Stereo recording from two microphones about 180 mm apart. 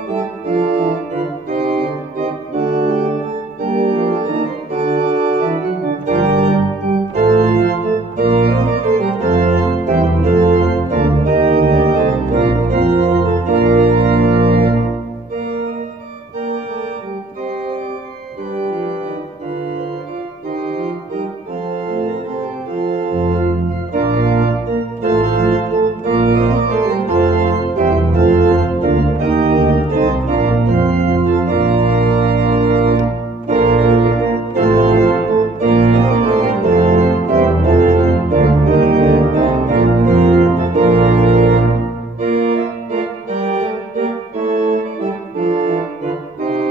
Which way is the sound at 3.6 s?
45° right (ahead or behind).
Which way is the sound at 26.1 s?
40° right (ahead or behind).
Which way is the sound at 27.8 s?
45° right (ahead or behind).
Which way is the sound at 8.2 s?
45° right (ahead or behind).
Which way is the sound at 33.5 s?
40° right (ahead or behind).